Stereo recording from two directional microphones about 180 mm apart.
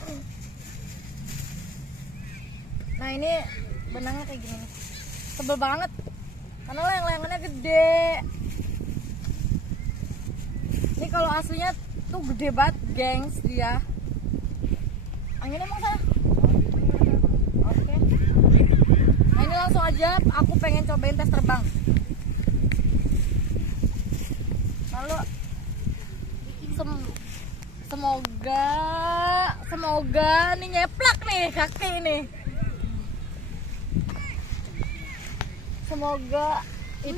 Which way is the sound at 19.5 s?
25° left (ahead or behind).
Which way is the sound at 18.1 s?
40° left (ahead or behind).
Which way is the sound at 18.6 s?
35° left (ahead or behind).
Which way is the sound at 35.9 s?
15° left (ahead or behind).